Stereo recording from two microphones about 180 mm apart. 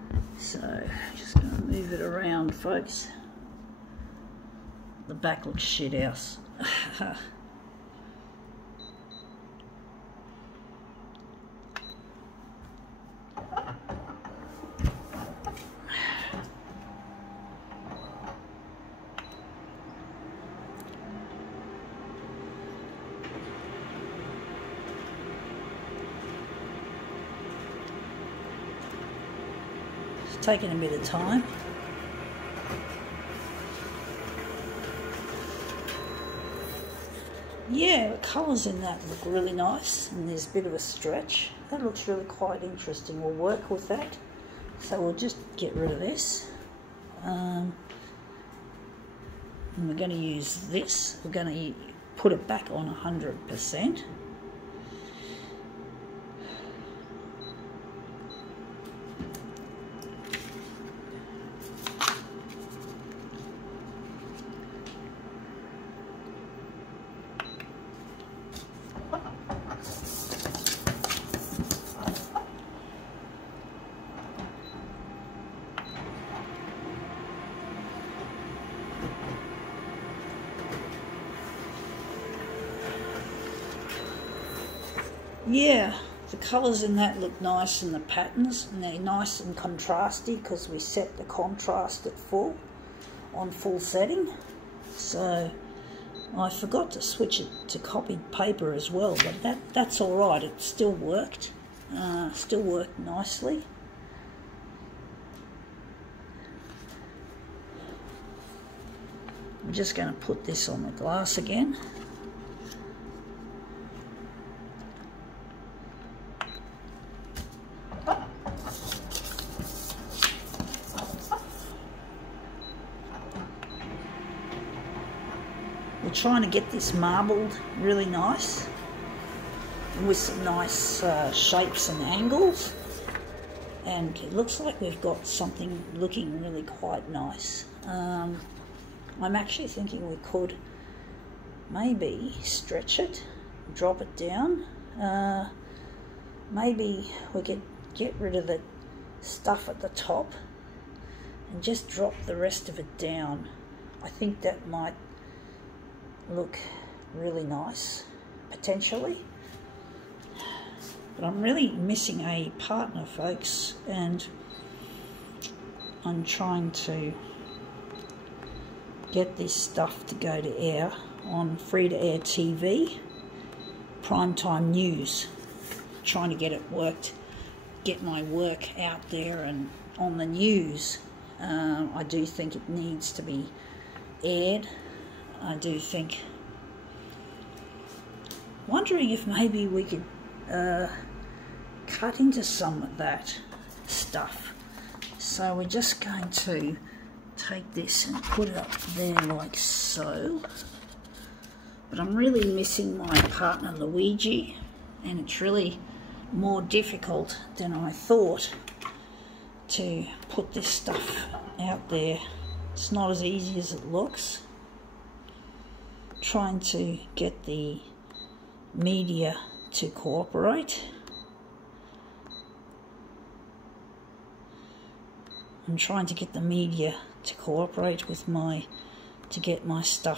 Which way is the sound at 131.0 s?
25° right (ahead or behind).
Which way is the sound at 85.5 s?
30° right (ahead or behind).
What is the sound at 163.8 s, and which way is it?
Speech, 25° right (ahead or behind).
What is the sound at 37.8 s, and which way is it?
Speech, 30° right (ahead or behind).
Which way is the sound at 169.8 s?
25° right (ahead or behind).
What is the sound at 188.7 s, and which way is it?
Speech, 30° right (ahead or behind).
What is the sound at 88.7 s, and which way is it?
Speech, 30° right (ahead or behind).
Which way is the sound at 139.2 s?
30° right (ahead or behind).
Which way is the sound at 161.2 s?
25° right (ahead or behind).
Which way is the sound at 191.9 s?
20° right (ahead or behind).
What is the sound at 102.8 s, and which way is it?
Speech, 25° right (ahead or behind).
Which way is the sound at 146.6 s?
15° right (ahead or behind).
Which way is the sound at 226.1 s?
30° right (ahead or behind).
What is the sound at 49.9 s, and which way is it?
Speech, 30° right (ahead or behind).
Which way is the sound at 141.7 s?
20° right (ahead or behind).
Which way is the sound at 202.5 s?
10° left (ahead or behind).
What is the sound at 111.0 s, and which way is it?
Speech, 20° right (ahead or behind).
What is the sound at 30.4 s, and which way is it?
Speech, 25° right (ahead or behind).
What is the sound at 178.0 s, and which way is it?
Speech, 45° right (ahead or behind).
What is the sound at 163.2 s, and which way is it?
Speech, 45° right (ahead or behind).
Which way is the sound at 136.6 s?
20° right (ahead or behind).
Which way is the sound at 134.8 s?
35° right (ahead or behind).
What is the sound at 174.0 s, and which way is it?
Speech, 25° right (ahead or behind).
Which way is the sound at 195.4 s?
20° right (ahead or behind).